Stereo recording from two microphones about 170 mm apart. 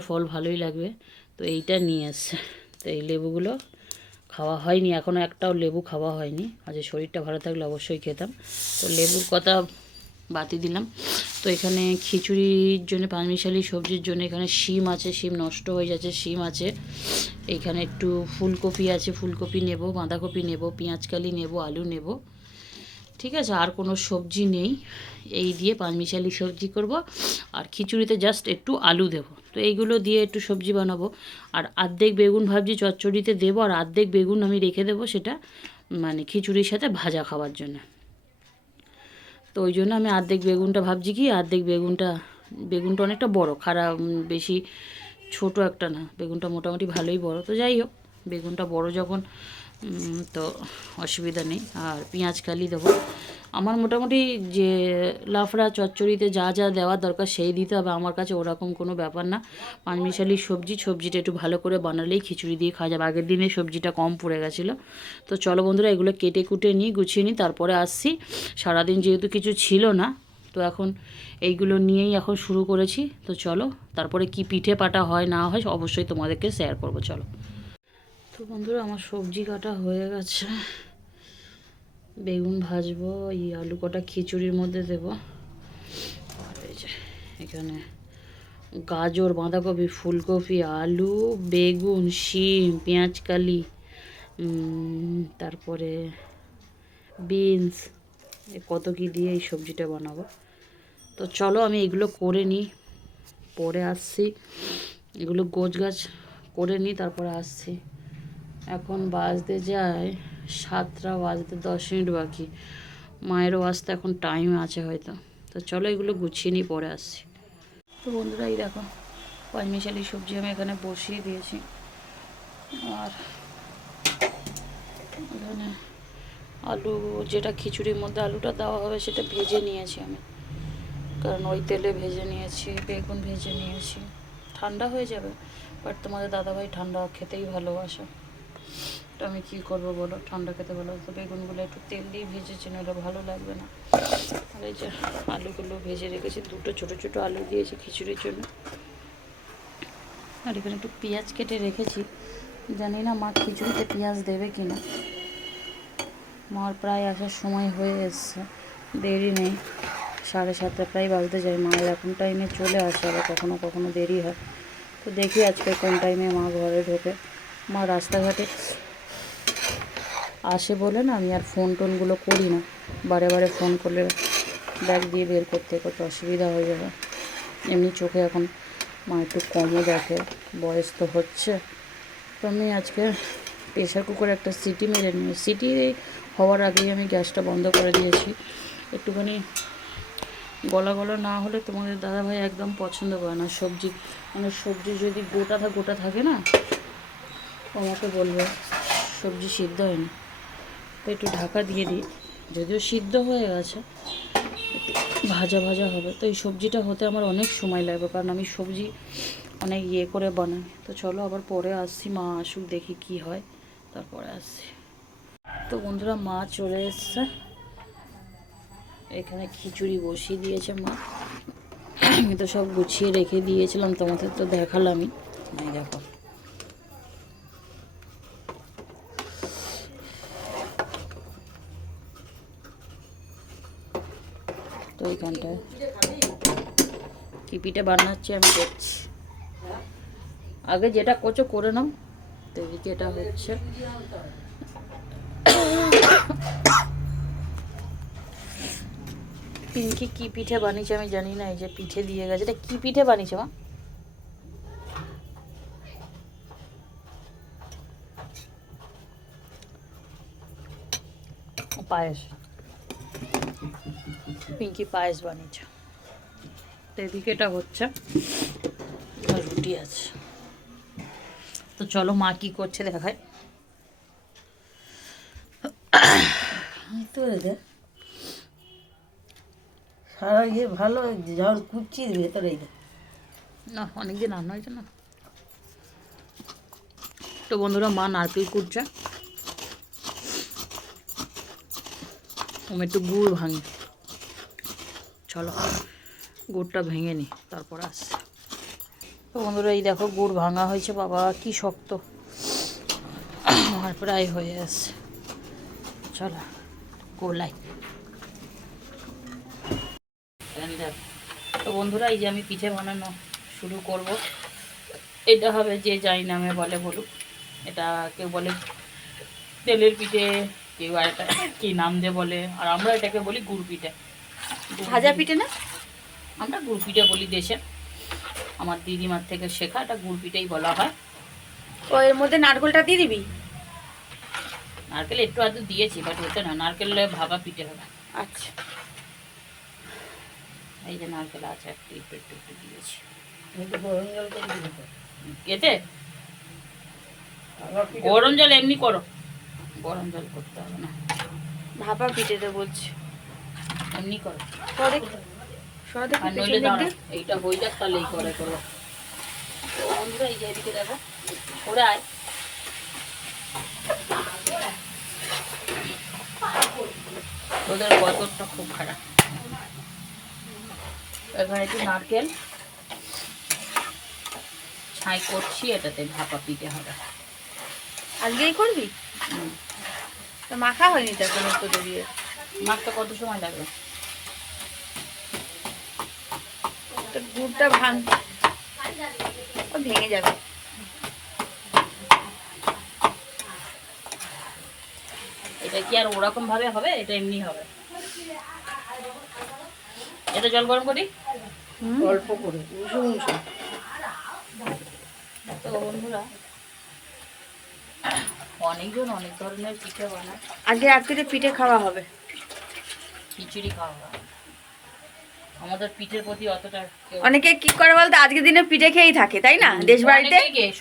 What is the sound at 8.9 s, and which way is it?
Speech, 15° left (ahead or behind).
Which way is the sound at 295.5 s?
20° right (ahead or behind).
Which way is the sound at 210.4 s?
15° right (ahead or behind).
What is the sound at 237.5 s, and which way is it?
Speech, 50° left (ahead or behind).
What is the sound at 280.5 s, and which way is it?
A woman's voice, 15° right (ahead or behind).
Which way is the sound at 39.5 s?
5° left (ahead or behind).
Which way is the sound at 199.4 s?
50° left (ahead or behind).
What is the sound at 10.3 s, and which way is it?
Speech, 5° right (ahead or behind).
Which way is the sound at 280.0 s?
20° right (ahead or behind).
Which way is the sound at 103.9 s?
25° right (ahead or behind).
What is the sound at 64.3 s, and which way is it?
Speech, 5° left (ahead or behind).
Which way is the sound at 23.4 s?
Centre (ahead or behind).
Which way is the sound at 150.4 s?
10° right (ahead or behind).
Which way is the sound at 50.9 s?
Centre (ahead or behind).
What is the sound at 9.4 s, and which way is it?
Speech, 5° left (ahead or behind).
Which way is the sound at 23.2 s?
5° left (ahead or behind).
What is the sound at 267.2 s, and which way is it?
Speech, 15° right (ahead or behind).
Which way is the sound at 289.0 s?
Centre (ahead or behind).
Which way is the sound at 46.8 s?
5° left (ahead or behind).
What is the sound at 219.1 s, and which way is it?
Speech, 45° left (ahead or behind).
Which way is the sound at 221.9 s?
50° left (ahead or behind).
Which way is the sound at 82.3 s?
5° right (ahead or behind).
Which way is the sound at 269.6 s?
10° left (ahead or behind).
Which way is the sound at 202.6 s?
35° left (ahead or behind).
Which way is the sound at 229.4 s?
30° left (ahead or behind).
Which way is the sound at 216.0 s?
Centre (ahead or behind).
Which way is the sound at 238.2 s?
20° left (ahead or behind).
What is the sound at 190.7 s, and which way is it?
Speech, 5° right (ahead or behind).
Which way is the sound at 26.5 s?
Centre (ahead or behind).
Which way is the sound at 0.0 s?
Centre (ahead or behind).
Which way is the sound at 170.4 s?
20° left (ahead or behind).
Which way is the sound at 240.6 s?
40° left (ahead or behind).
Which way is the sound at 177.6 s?
20° left (ahead or behind).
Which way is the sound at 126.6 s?
Centre (ahead or behind).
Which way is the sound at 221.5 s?
50° left (ahead or behind).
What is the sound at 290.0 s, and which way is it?
Biting, 5° left (ahead or behind).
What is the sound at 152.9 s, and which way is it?
Dishes, 15° left (ahead or behind).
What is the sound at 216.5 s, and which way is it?
Speech, 20° left (ahead or behind).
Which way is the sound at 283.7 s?
Centre (ahead or behind).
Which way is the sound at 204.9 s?
35° left (ahead or behind).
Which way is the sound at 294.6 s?
15° right (ahead or behind).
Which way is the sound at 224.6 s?
45° left (ahead or behind).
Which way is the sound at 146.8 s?
15° left (ahead or behind).